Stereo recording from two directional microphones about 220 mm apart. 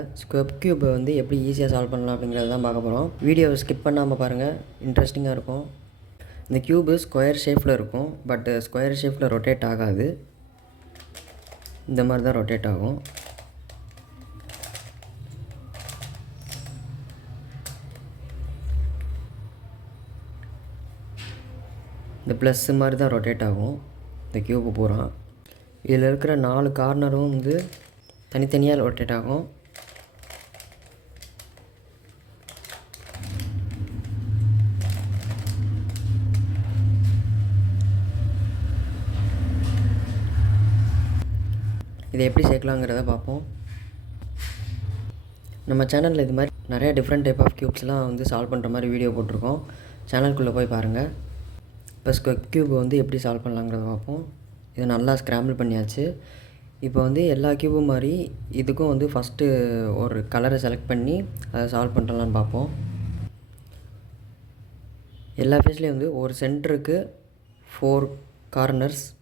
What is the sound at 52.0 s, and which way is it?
Speech, 45° right (ahead or behind).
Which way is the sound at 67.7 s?
50° right (ahead or behind).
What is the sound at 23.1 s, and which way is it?
Speech, 45° right (ahead or behind).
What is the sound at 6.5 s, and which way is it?
Speech, 50° right (ahead or behind).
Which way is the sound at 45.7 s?
45° right (ahead or behind).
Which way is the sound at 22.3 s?
50° right (ahead or behind).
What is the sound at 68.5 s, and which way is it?
Speech, 45° right (ahead or behind).